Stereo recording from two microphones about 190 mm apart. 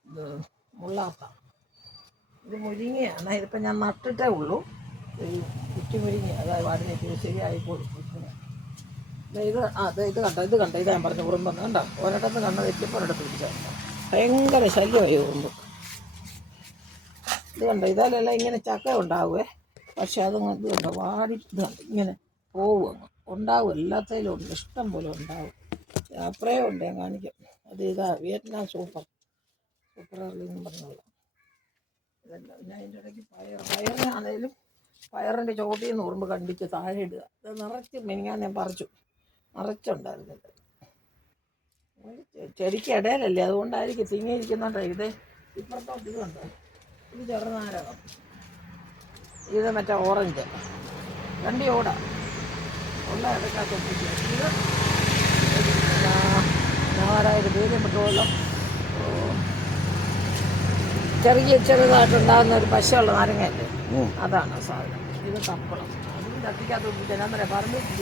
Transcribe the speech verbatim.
ഇത് മുള്ളാത്ത ഇത് മുരിങ്ങയാണ്. ഇതിപ്പോൾ ഞാൻ നട്ടിട്ടേ ഉള്ളൂ. ഈ കുറ്റി മുരിങ്ങ അതായത് വാടിനിട്ട് ശരിയായിപ്പോഴും ഇത് അത് ഇത് കണ്ടോ ഇത് കണ്ടോ ഇത് ഞാൻ പറഞ്ഞ ഉറുമ്പെന്ന് കണ്ടോ. ഒരിടത്ത് കണ്ടത് എത്തിയപ്പോൾ ഒരിടത്ത് പിടിച്ചാൽ ഭയങ്കര ശല്യമായി ഉറുമ്പ്. ഇത് കണ്ടോ ഇതാലെല്ലാം ഇങ്ങനെ ചക്ക ഉണ്ടാവുമേ, പക്ഷെ അതങ്ങ് ഇത് കണ്ടോ വാടി ഇത് കണ്ടോ ഇങ്ങനെ പോവും അങ്ങ് ഉണ്ടാവും. എല്ലാത്തിലും ഉണ്ട്, ഇഷ്ടം പോലെ ഉണ്ടാവും. അപ്പറേ ഉണ്ട് ഞാൻ കാണിക്കാം. അത് ഇതാ വിയറ്റ്നാം സൂപ്പർ സൂപ്പർ എർലിന്ന് പറഞ്ഞുള്ള ഇതല്ല. പിന്നെ അതിൻ്റെ ഇടയ്ക്ക് പയർ പയറിനാണേലും പയറിൻ്റെ ചോട്ടിൽ നിന്ന് ഉറുമ്പ് കണ്ടിച്ച് താഴെ ഇടുക. ഇത് നിറച്ച് മിനിങ്ങാൻ ഞാൻ പറിച്ചു, നിറച്ചുണ്ടായിരുന്നില്ല. ചെടിക്ക് ഇടയിലല്ലേ, അതുകൊണ്ടായിരിക്കും തിങ്ങിയിരിക്കുന്നുണ്ടോ. ഇത് ഇപ്പുറത്തോട്ട് ഇത് കണ്ടോ, ഇത് ചെറുനാരകം, ഇത് മറ്റേ ഓറഞ്ച്, രണ്ട് ഓട ഉള്ള ഇടയ്ക്കകത്ത് ഒപ്പിക്കുക. ഇത് നാരായത് പേര് പെട്ടോളം ചെറിയ ചെറുതായിട്ടുണ്ടാകുന്ന ഒരു പശയുള്ള നാരങ്ങയല്ലേ, അതാണ് സാധനം. ഇത് തപ്പളം, അതും തട്ടിക്കകത്ത് ഒപ്പിക്കുക. ഞാൻ പറയാം പറമ്പ്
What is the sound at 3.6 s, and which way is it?
Speech, 25° right (ahead or behind).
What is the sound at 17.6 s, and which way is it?
Speech, 25° right (ahead or behind).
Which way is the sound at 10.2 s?
20° right (ahead or behind).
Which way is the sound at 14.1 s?
40° right (ahead or behind).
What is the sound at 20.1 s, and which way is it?
Speech, 35° right (ahead or behind).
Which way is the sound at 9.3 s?
10° right (ahead or behind).